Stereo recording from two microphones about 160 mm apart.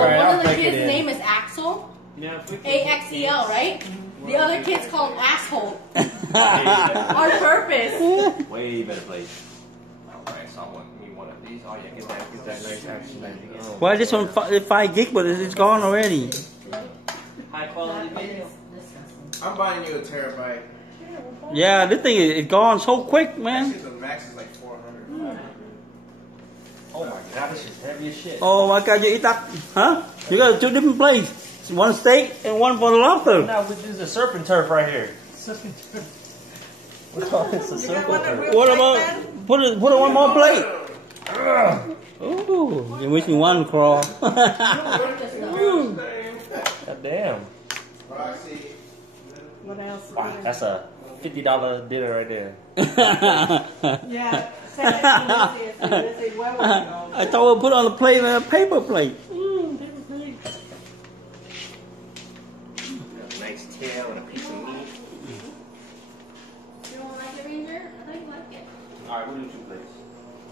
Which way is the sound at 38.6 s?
45° right (ahead or behind).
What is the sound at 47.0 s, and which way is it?
Speech, 35° right (ahead or behind).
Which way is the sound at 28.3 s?
20° right (ahead or behind).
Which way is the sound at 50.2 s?
35° right (ahead or behind).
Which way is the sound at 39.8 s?
25° right (ahead or behind).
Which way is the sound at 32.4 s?
5° left (ahead or behind).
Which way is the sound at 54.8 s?
15° right (ahead or behind).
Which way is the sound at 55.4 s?
30° right (ahead or behind).